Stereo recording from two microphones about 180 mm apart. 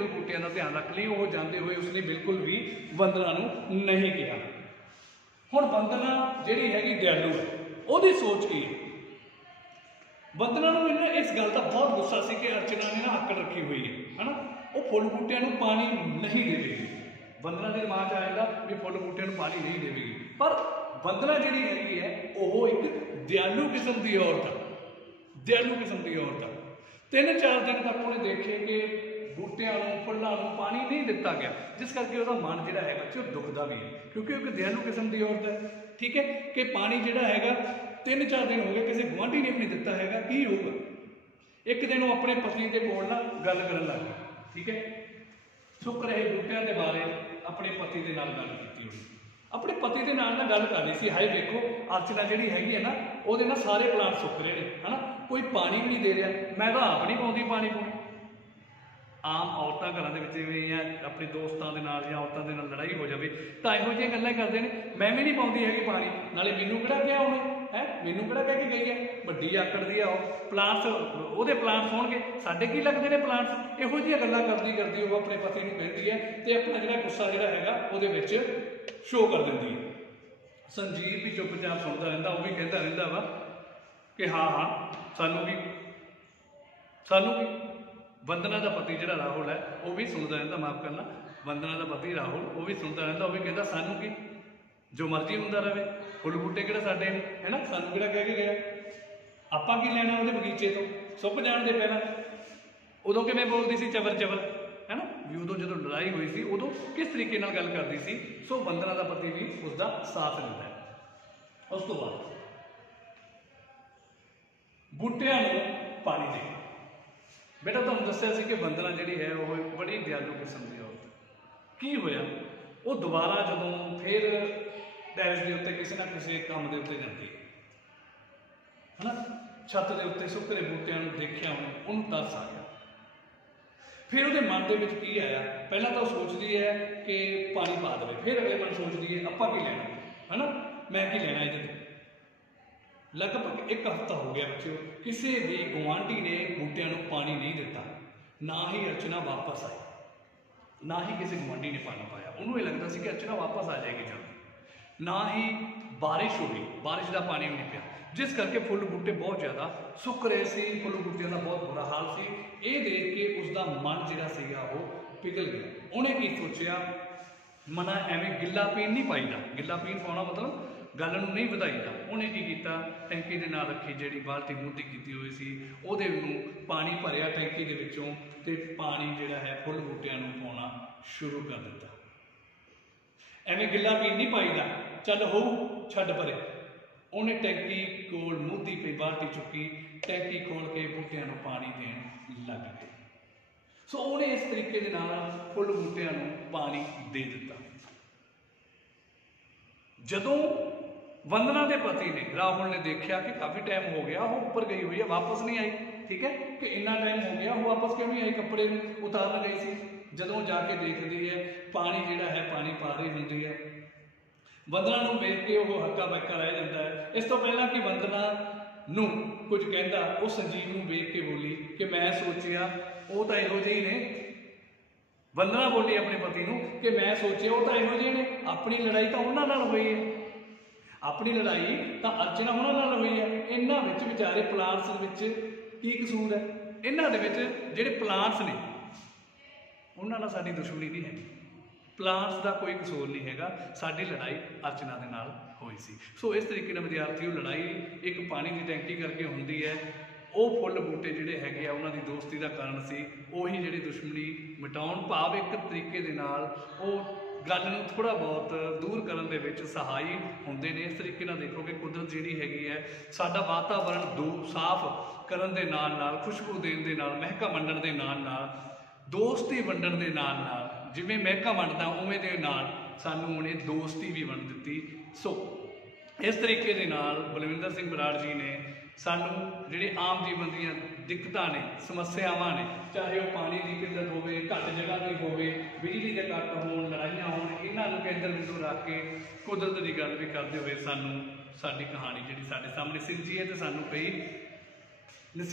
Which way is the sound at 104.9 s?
Centre (ahead or behind).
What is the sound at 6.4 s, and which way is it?
A man's voice, 25° right (ahead or behind).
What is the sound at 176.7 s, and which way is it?
A man's voice, 20° right (ahead or behind).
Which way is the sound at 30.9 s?
5° right (ahead or behind).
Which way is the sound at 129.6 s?
25° right (ahead or behind).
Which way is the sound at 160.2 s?
15° right (ahead or behind).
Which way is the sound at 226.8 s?
25° right (ahead or behind).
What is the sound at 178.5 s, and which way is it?
A man's voice, 30° right (ahead or behind).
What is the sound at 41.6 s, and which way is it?
A man's voice, 45° right (ahead or behind).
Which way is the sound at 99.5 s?
40° right (ahead or behind).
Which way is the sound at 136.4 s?
35° right (ahead or behind).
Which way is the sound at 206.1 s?
20° right (ahead or behind).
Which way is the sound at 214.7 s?
35° right (ahead or behind).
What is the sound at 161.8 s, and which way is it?
A man's voice, 25° right (ahead or behind).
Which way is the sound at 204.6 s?
5° left (ahead or behind).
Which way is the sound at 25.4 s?
45° right (ahead or behind).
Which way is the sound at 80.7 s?
20° right (ahead or behind).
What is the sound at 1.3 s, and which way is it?
A man's voice, 25° right (ahead or behind).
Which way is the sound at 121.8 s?
10° right (ahead or behind).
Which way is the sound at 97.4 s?
35° right (ahead or behind).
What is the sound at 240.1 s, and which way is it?
A man's voice, 5° left (ahead or behind).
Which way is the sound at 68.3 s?
30° right (ahead or behind).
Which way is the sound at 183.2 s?
35° right (ahead or behind).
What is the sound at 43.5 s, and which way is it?
A man's voice, 15° right (ahead or behind).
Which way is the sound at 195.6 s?
10° right (ahead or behind).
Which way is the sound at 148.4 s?
40° right (ahead or behind).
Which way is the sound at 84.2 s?
5° right (ahead or behind).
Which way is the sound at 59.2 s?
10° right (ahead or behind).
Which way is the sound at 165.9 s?
35° right (ahead or behind).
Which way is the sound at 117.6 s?
20° right (ahead or behind).